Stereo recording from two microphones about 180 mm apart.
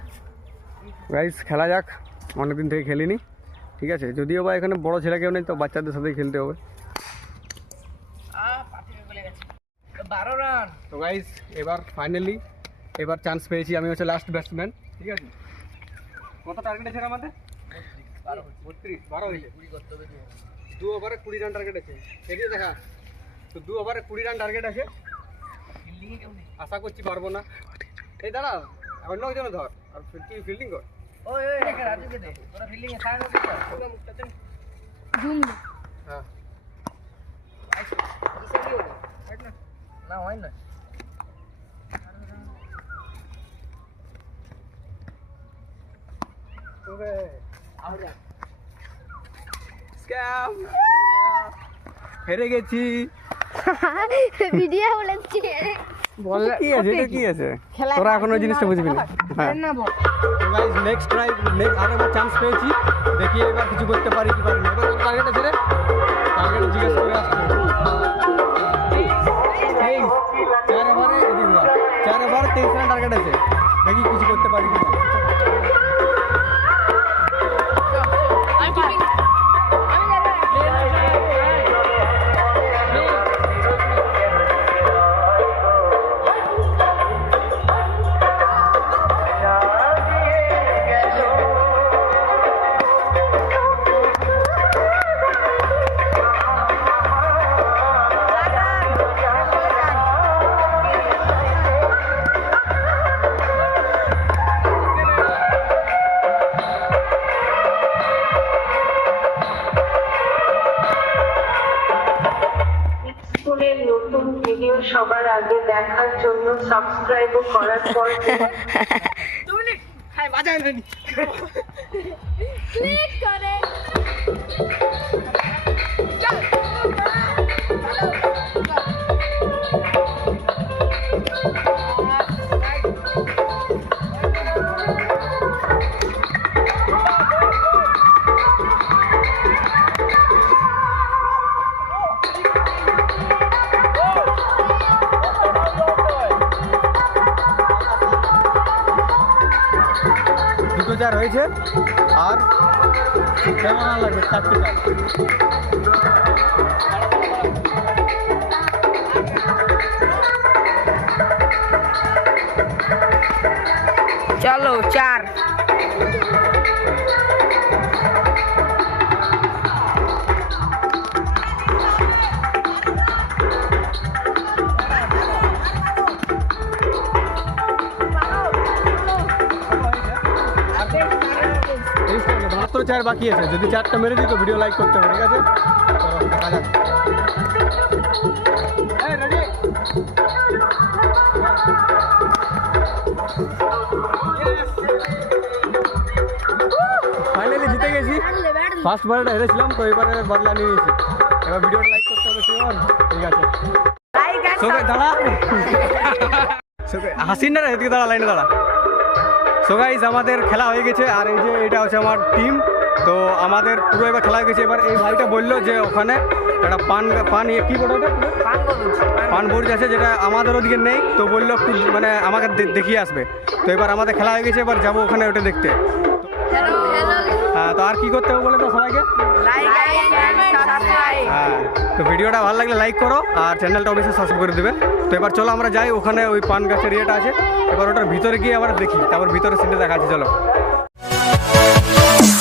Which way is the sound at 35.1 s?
65° left (ahead or behind).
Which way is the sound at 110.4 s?
10° right (ahead or behind).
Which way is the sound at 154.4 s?
65° right (ahead or behind).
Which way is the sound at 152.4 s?
60° right (ahead or behind).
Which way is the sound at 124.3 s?
30° left (ahead or behind).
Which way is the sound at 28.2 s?
15° right (ahead or behind).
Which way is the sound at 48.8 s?
70° left (ahead or behind).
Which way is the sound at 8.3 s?
45° right (ahead or behind).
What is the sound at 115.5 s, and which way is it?
A man's voice, 15° right (ahead or behind).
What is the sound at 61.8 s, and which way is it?
Music, centre (ahead or behind).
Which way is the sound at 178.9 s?
90° right.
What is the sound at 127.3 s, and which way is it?
Music, 5° left (ahead or behind).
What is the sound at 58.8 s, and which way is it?
Speech, 25° left (ahead or behind).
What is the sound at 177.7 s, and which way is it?
Music, 35° right (ahead or behind).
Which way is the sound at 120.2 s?
90° right.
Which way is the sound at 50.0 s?
Centre (ahead or behind).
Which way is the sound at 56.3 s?
5° right (ahead or behind).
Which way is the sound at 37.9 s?
45° right (ahead or behind).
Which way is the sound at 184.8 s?
70° right (ahead or behind).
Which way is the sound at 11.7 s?
30° right (ahead or behind).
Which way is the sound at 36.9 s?
20° left (ahead or behind).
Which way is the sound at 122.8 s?
20° left (ahead or behind).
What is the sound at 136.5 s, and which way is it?
Music, 75° right (ahead or behind).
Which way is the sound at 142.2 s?
75° right (ahead or behind).